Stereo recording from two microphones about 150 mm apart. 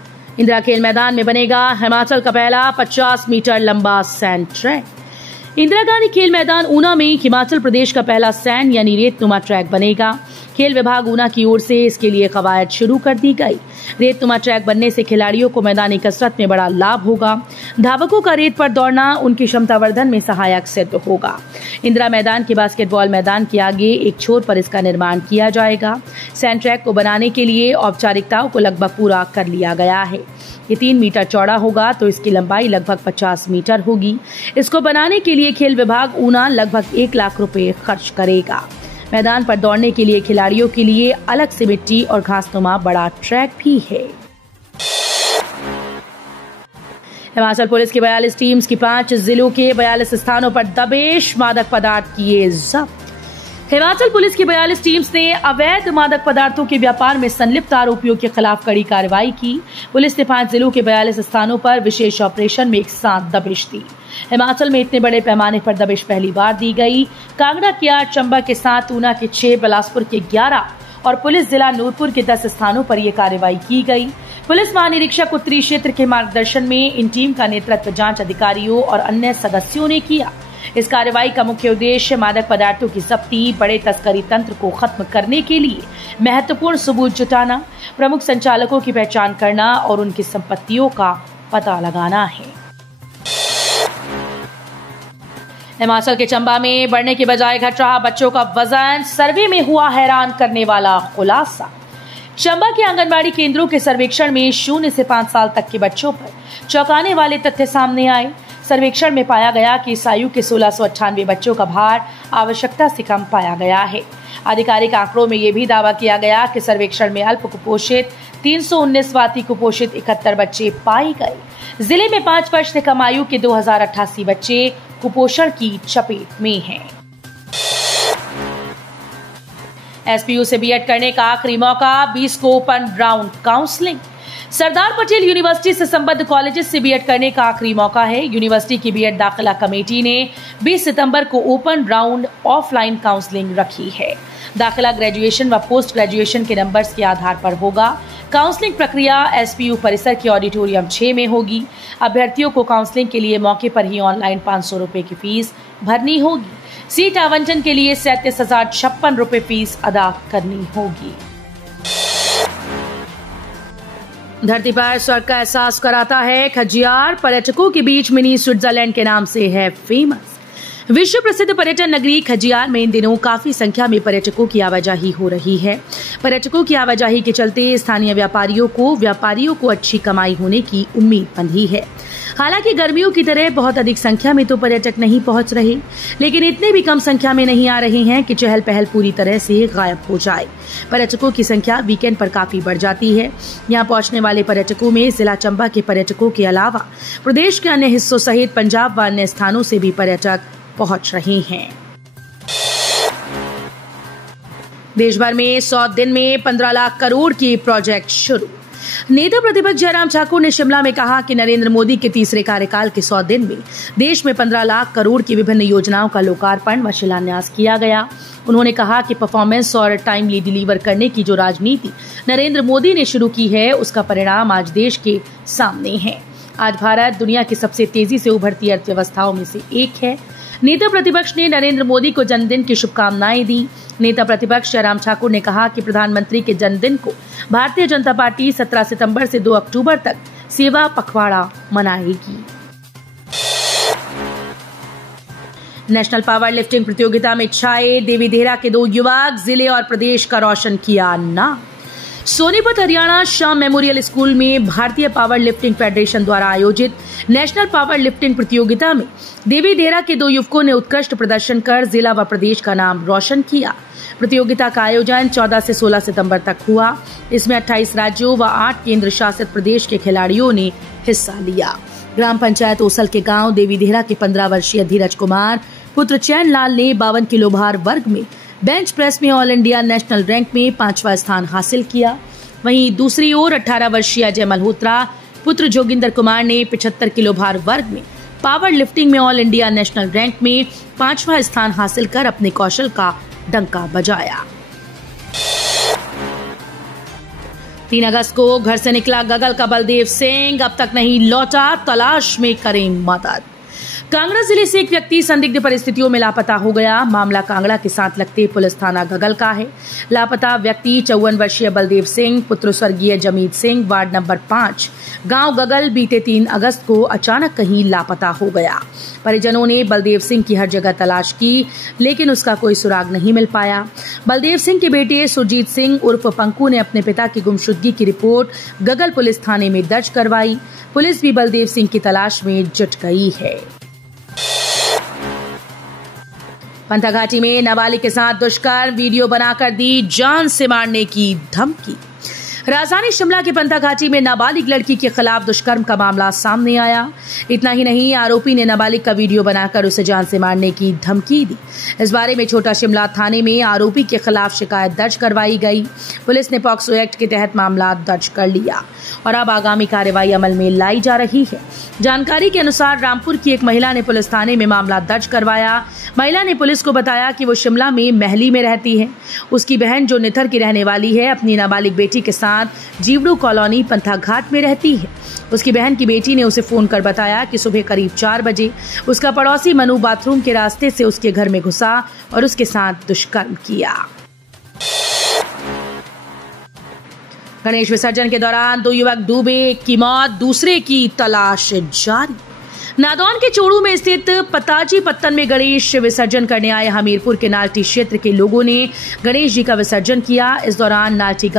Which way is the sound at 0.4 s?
15° left (ahead or behind).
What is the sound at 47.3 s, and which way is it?
A woman's voice, 15° left (ahead or behind).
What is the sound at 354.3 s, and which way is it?
A woman's voice, 15° left (ahead or behind).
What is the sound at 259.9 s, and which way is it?
A woman's voice, 15° left (ahead or behind).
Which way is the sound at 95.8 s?
Centre (ahead or behind).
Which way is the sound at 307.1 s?
10° left (ahead or behind).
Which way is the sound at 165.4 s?
15° left (ahead or behind).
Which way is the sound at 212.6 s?
15° left (ahead or behind).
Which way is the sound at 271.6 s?
20° left (ahead or behind).